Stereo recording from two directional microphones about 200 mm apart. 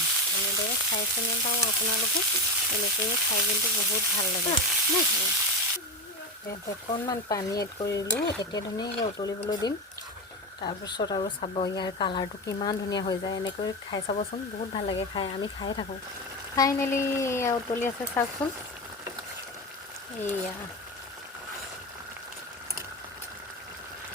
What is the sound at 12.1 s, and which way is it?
Speech, 20° left (ahead or behind).